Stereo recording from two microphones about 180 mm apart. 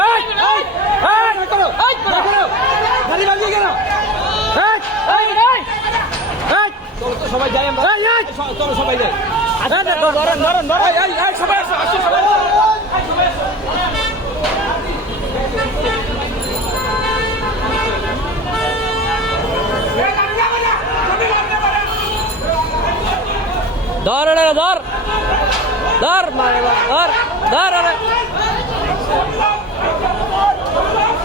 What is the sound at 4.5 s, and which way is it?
Music, 20° right (ahead or behind).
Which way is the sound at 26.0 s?
10° right (ahead or behind).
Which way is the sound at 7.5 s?
20° right (ahead or behind).